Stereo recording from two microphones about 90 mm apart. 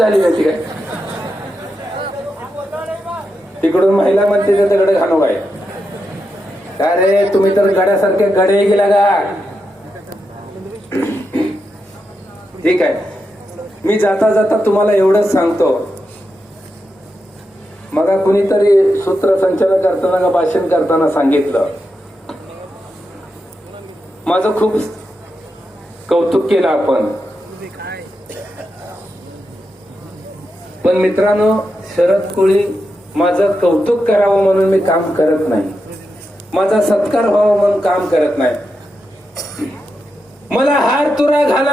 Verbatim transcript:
झाली माहिती काय तिकडून महिला म्हणते ते दगड घाणू काय काय रे तुम्ही तर गड्यासारखे गडे गेला का ठीक आहे मी जाता जाता तुम्हाला एवढंच सांगतो मग कुणीतरी सूत्रसंचालन करताना का भाषण करताना सांगितलं माझं खूप कौतुक केलं आपण पण मित्रांनो शरद कोळी माझं कौतुक करावं म्हणून मी काम करत नाही माझा सत्कार व्हावा म्हणून काम करत नाही मला हार तुरा घाला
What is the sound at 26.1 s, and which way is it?
A man's voice, centre (ahead or behind).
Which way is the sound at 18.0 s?
25° left (ahead or behind).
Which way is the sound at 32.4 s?
20° right (ahead or behind).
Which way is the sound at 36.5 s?
5° left (ahead or behind).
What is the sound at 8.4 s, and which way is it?
Speech, 45° left (ahead or behind).